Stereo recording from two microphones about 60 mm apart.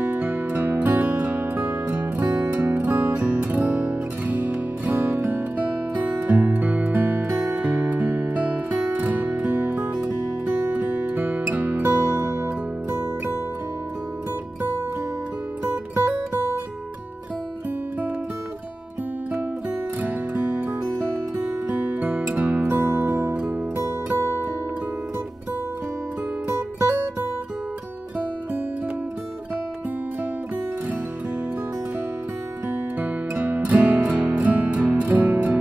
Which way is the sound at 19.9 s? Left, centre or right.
Right.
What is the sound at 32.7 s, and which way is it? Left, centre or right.
Music, right.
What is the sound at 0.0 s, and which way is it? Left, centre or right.
Music, right.